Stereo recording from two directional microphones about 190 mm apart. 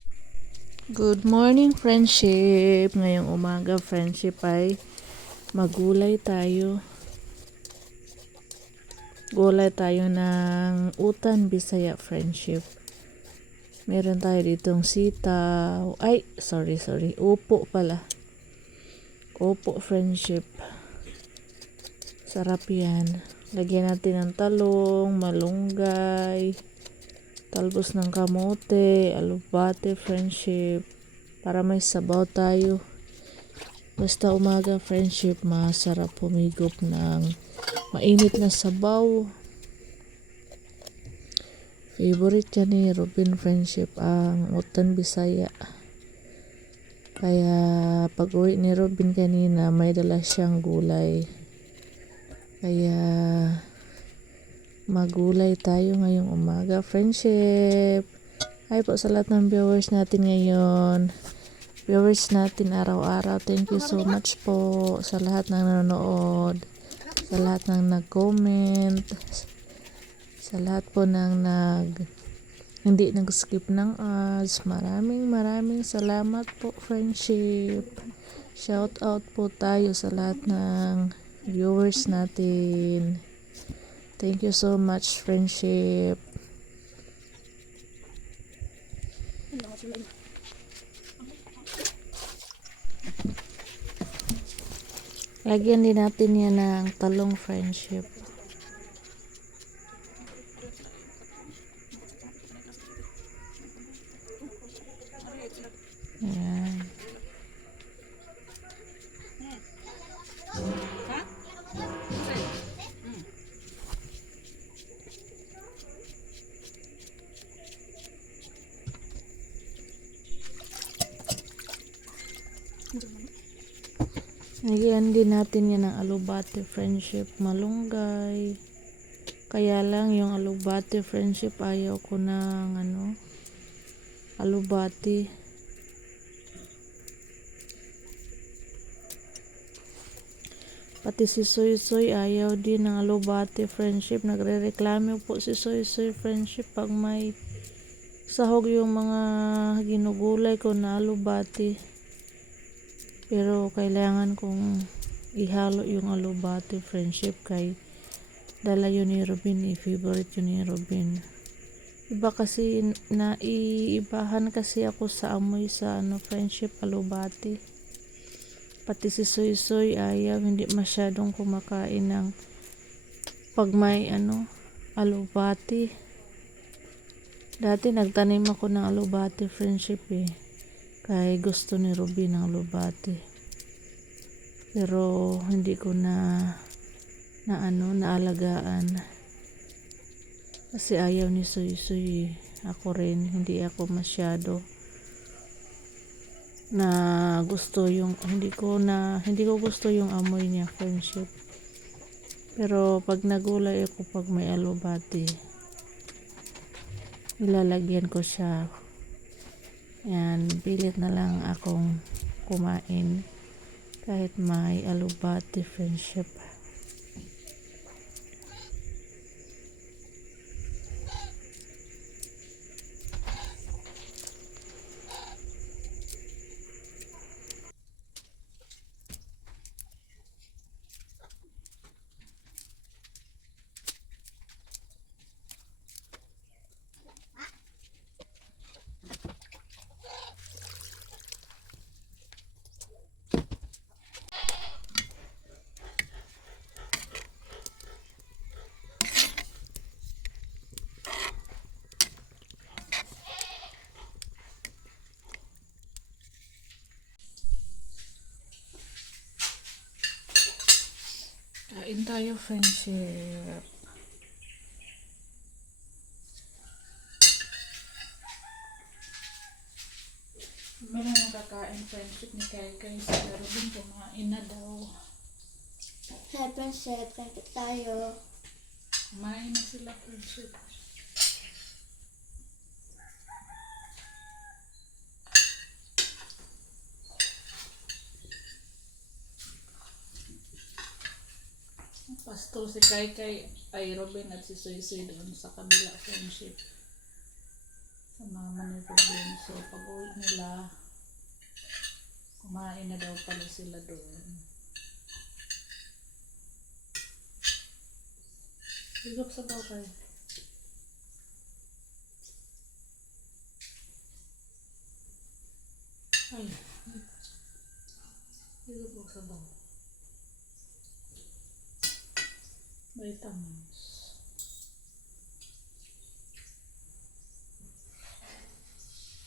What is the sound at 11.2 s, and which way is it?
Speech, 10° right (ahead or behind).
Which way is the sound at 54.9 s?
15° right (ahead or behind).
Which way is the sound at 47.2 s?
20° right (ahead or behind).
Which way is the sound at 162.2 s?
10° right (ahead or behind).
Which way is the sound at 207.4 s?
10° right (ahead or behind).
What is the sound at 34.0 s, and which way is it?
Speech, 35° right (ahead or behind).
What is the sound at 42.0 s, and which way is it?
Speech, 20° right (ahead or behind).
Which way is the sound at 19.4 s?
5° right (ahead or behind).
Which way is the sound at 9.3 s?
10° right (ahead or behind).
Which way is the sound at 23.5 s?
15° right (ahead or behind).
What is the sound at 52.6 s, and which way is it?
Speech, 20° right (ahead or behind).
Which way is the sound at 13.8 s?
15° right (ahead or behind).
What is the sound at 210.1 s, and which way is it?
Speech, 10° right (ahead or behind).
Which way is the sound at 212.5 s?
10° right (ahead or behind).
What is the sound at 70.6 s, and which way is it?
Speech, 20° right (ahead or behind).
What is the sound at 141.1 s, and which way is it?
Speech, 10° right (ahead or behind).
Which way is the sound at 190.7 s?
10° right (ahead or behind).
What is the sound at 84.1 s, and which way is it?
Speech, 20° right (ahead or behind).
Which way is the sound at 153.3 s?
10° right (ahead or behind).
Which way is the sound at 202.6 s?
10° right (ahead or behind).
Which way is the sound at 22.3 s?
15° right (ahead or behind).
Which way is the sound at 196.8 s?
10° right (ahead or behind).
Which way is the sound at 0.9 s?
25° right (ahead or behind).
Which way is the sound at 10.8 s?
Centre (ahead or behind).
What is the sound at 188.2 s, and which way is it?
Speech, 10° right (ahead or behind).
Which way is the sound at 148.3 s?
10° right (ahead or behind).